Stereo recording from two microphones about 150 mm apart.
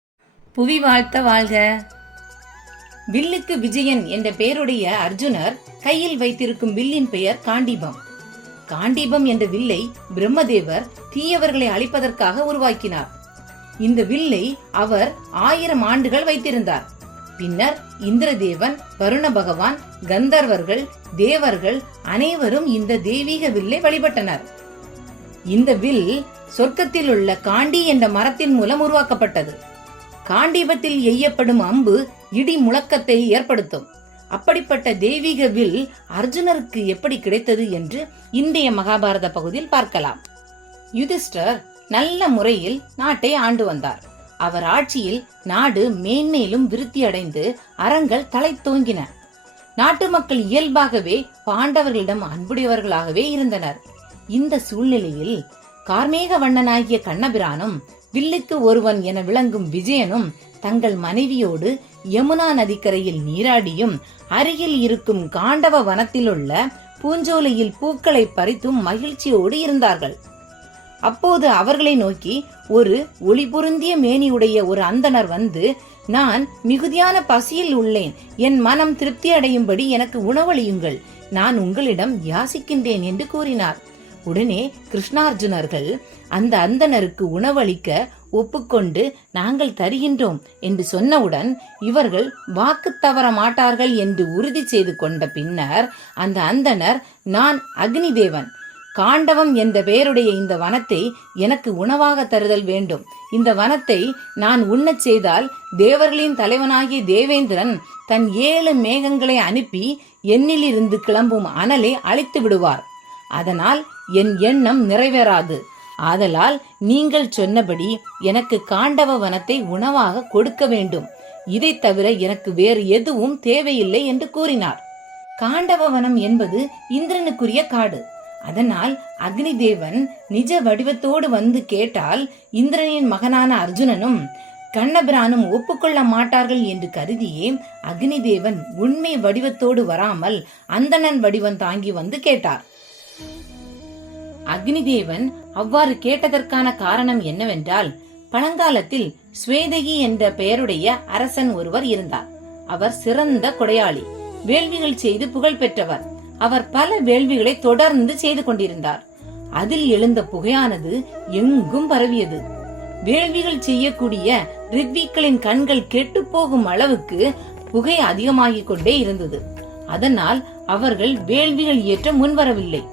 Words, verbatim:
புவி வாழ்த்த வாழ்க. வில்லுக்கு விஜயன் என்ற பெயருடைய அர்ஜுனர் கையில் வைத்திருக்கும் வில்லின் பெயர் காண்டீபம். காண்டீபம் என்ற வில்லை பிரம்மதேவர் தீயவர்களை அழிப்பதற்காக உருவாக்கினார். இந்த வில்லை அவர் ஆயிரம் ஆண்டுகள் வைத்திருந்தார். பின்னர் இந்திரதேவன், வருண பகவான், கந்தர்வர்கள், தேவர்கள் அனைவரும் இந்த தெய்வீக வில்லை வழிபட்டனர். இந்த வில் சொர்க்கத்தில் உள்ள காண்டி என்ற மரத்தின் மூலம் உருவாக்கப்பட்டது. காண்டீபத்தில் எய்யப்படும் அம்பு இடி முழக்கத்தை ஏற்படுத்தும். அப்படிப்பட்ட தெய்வீக வில் அர்ஜுனருக்கு எப்படி கிடைத்தது என்று இன்றைய மகாபாரத பகுதியில் பார்க்கலாம். யுதிஷ்டர் நல்ல முறையில் நாட்டை ஆண்டு வந்தார். அவர் ஆட்சியில் நாடு மேன்மேலும் விருத்தி அடைந்து அறங்கள் தலை தோங்கின. நாட்டு மக்கள் இயல்பாகவே பாண்டவர்களிடம் அன்புடையவர்களாகவே இருந்தனர். இந்த சூழ்நிலையில் கார்மேக வண்ணனாகிய கண்ணபிரானும் வில்லுக்கு ஒருவன் என விளங்கும் விஜயனும் தங்கள் மனைவியோடு யமுனா நதிக்கரையில் நீராடியும் அருகில் இருக்கும் காண்டவ வனத்தில் உள்ள பூஞ்சோலையில் பூக்களை பறித்தும் மகிழ்ச்சியோடு இருந்தார்கள். அப்போது அவர்களை நோக்கி ஒரு ஒளி பொருந்திய மேனியுடைய ஒரு அந்தணர் வந்து, நான் மிகுதியான பசியில் உள்ளேன், என் மனம் திருப்தி அடையும்படி எனக்கு உணவளியுங்கள், நான் உங்களிடம் யாசிக்கின்றேன் என்று கூறினார். உடனே கிருஷ்ணார்ஜுனர்கள் அந்த அந்தணருக்கு உணவளிக்க ஒப்புக்கொண்டு நாங்கள் தருகின்றோம் என்று சொன்னவுடன் இவர்கள் வாக்கு தவற மாட்டார்கள் என்று உறுதி செய்து கொண்ட பின்னர் அந்த அந்தணர், நான் அக்னி தேவன், காண்டவம் என்ற பெயருடைய இந்த வனத்தை எனக்கு உணவாக தருதல் வேண்டும். இந்த வனத்தை நான் உண்ணச் செய்தால் தேவர்களின் தலைவனாகிய தேவேந்திரன் தன் ஏழு மேகங்களை அனுப்பி என்னிலிருந்து கிளம்பும் அனலை அழித்து விடுவார். அதனால் என் எண்ணம் நிறைவேறாது. ஆதலால் நீங்கள் சொன்னபடி எனக்கு காண்டவ வனத்தை உணவாக கொடுக்க வேண்டும். இதை தவிர எனக்கு வேறு எதுவும் தேவையில்லை என்று கூறினார். காண்டவ வனம் என்பது இந்திரனுக்குரிய காடு. அதனால் அக்னி தேவன் நிஜ வடிவத்தோடு வந்து கேட்டால் இந்திரனின் மகனான அர்ஜுனனும் கண்ணபிரானும் ஒப்புக்கொள்ள மாட்டார்கள் என்று கருதியே அக்னி தேவன் உண்மை வடிவத்தோடு வராமல் அந்தணன் வடிவம் தாங்கி வந்து கேட்டார். அக்னி தேவன் அவ்வாறு கேட்டதற்கான காரணம் என்னவென்றால், பழங்காலத்தில் ஸ்வேதகி என்ற பெயருடைய அரசன் ஒருவர் இருந்தார். அவர் சிறந்த கொடையாளி, வேள்விகள் செய்து புகழ் பெற்றவர். அவர் பல வேள்விகளை தொடர்ந்து செய்து கொண்டிருந்தார். அதில் எழுந்த புகையானது எங்கும் பரவியது. வேள்விகள் செய்யக்கூடிய ரித்விக்களின் கண்கள் கெட்டு போகும் அளவுக்கு புகை அதிகமாகிக் கொண்டே இருந்தது. அதனால் அவர்கள் வேள்விகள் ஏற்ற முன்வரவில்லை.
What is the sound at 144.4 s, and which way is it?
A woman's voice, 40° right (ahead or behind).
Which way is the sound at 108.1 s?
45° right (ahead or behind).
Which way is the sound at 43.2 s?
40° right (ahead or behind).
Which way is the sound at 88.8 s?
40° right (ahead or behind).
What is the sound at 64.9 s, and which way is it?
Speech, 30° right (ahead or behind).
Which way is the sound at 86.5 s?
50° right (ahead or behind).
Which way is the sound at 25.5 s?
55° right (ahead or behind).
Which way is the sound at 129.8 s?
50° right (ahead or behind).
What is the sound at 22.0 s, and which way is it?
A woman's voice, 60° right (ahead or behind).